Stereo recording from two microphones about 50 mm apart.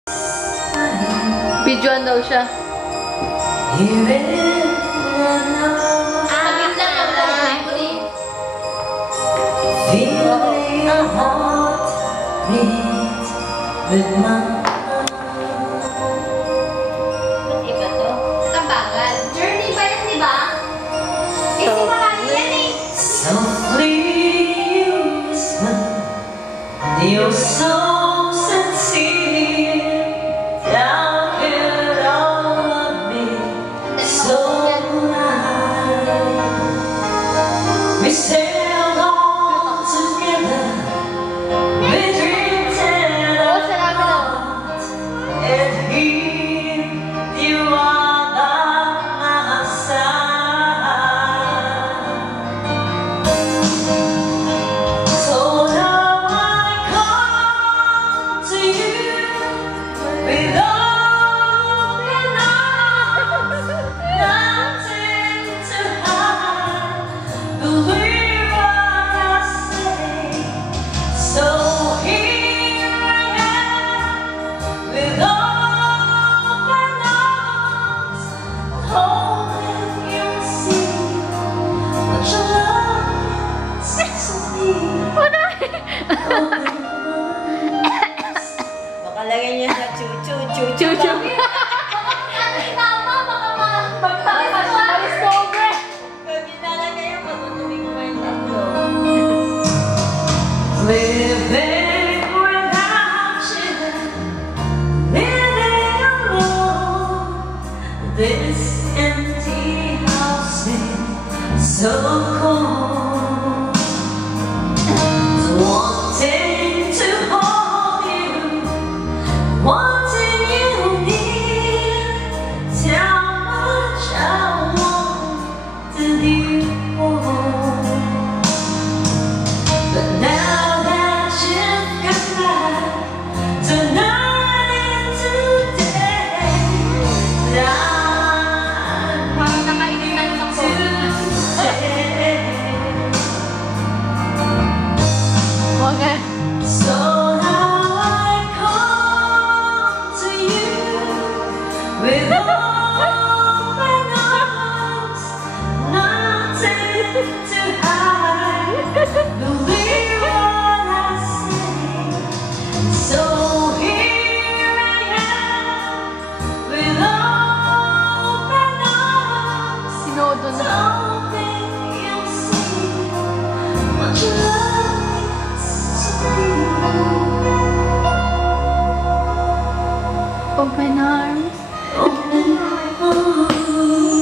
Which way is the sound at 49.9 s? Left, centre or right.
Centre.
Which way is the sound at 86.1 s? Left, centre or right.
Centre.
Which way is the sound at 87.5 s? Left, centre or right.
Right.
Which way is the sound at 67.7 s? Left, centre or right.
Centre.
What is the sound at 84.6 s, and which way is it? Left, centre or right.
Music, centre.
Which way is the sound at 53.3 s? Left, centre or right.
Centre.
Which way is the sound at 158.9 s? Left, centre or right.
Centre.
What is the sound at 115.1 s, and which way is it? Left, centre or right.
Music, centre.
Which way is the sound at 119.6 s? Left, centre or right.
Centre.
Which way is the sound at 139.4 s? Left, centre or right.
Centre.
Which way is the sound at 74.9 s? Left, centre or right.
Right.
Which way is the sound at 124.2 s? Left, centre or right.
Centre.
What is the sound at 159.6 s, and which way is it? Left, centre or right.
Music, right.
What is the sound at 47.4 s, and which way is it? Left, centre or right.
Music, centre.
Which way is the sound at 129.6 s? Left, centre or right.
Centre.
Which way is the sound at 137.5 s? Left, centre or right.
Centre.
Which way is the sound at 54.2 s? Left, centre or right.
Right.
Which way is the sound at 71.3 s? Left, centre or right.
Centre.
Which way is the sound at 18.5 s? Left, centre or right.
Centre.